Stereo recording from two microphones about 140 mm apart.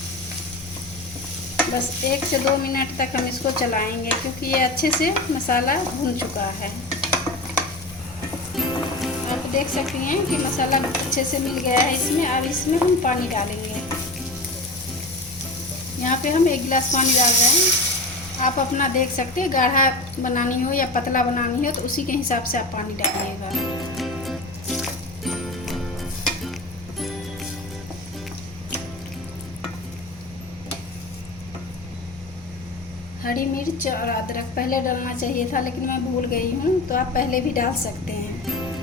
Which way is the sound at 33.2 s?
85° left.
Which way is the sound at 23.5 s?
Centre (ahead or behind).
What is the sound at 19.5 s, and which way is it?
A woman's voice, 70° left (ahead or behind).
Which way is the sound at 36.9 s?
85° left.